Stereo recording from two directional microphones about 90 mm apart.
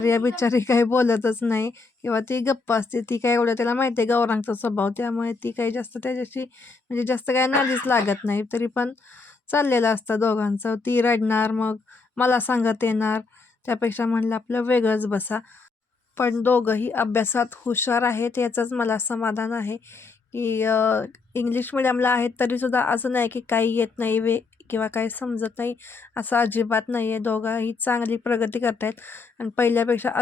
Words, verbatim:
या बिचारी काही बोलतच नाही किंवा ती गप्प असते. ती काय एवढं त्याला माहिती आहे गौरांगचा स्वभाव, त्यामुळे ती काही जास्त त्याच्याशी म्हणजे जास्त काय नादीच लागत नाही. तरी पण चाललेलं असतं दोघांचं. ती रडणार, मग मला सांगत येणार, त्यापेक्षा म्हणलं आपलं वेगळंच बसा. पण दोघंही अभ्यासात हुशार आहेत, याचंच मला समाधान आहे की इंग्लिश मिडियमला आहेत तरीसुद्धा असं नाही की काही येत नाही वे किंवा काही समजत नाही, असं अजिबात नाही आहे. दोघंही चांगली प्रगती करत आहेत आणि पहिल्यापेक्षा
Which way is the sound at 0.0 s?
30° left (ahead or behind).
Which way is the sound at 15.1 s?
20° left (ahead or behind).